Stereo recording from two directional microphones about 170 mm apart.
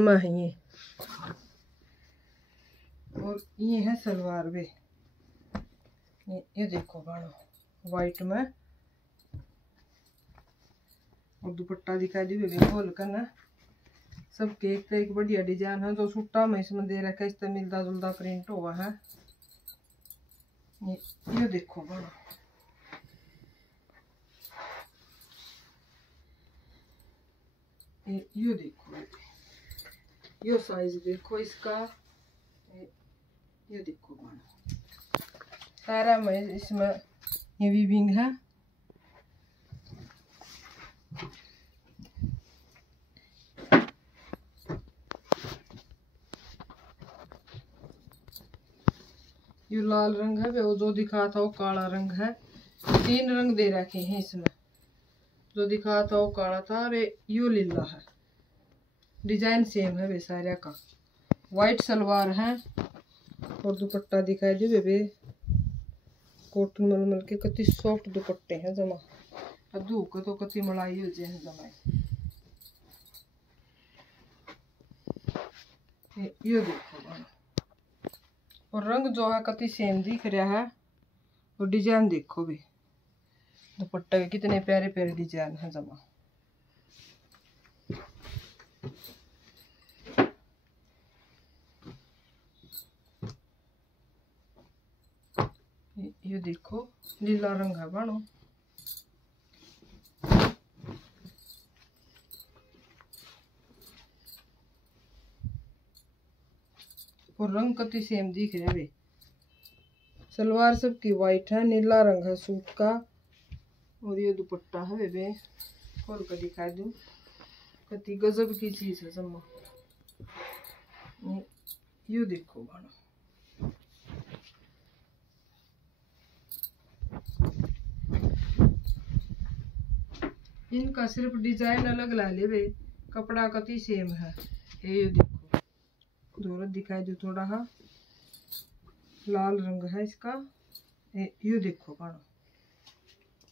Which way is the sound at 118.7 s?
5° right (ahead or behind).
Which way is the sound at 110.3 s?
20° right (ahead or behind).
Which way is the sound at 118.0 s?
Centre (ahead or behind).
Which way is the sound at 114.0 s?
15° right (ahead or behind).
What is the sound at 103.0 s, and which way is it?
Dog, 15° right (ahead or behind).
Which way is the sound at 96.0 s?
10° right (ahead or behind).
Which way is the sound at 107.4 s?
15° right (ahead or behind).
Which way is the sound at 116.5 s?
5° right (ahead or behind).